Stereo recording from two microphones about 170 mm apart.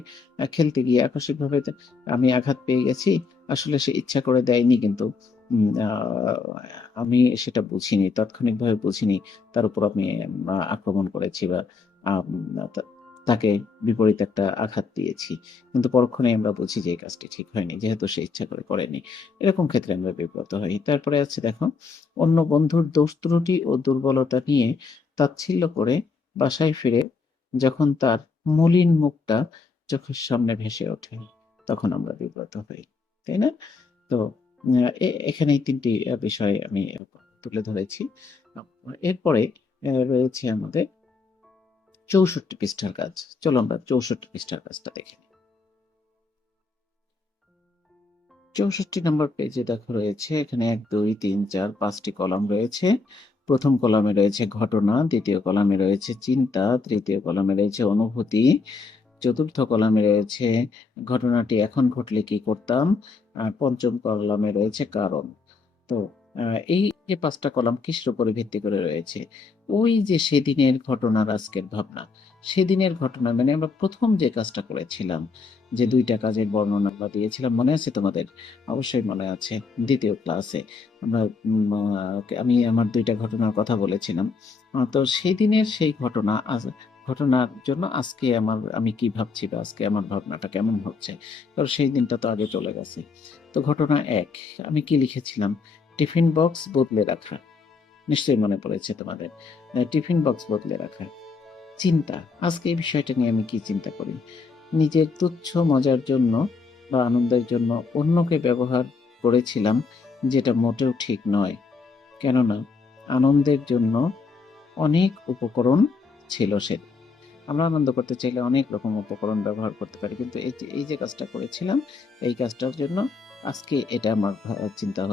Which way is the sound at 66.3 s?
35° left (ahead or behind).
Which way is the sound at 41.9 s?
15° left (ahead or behind).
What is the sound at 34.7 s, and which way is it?
Speech, 25° left (ahead or behind).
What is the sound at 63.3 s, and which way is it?
Speech, 25° left (ahead or behind).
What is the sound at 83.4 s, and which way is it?
Speech, 25° left (ahead or behind).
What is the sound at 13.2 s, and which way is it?
Speech, 25° left (ahead or behind).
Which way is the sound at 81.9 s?
30° left (ahead or behind).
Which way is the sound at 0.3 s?
25° left (ahead or behind).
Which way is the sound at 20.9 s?
25° left (ahead or behind).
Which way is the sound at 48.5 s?
20° left (ahead or behind).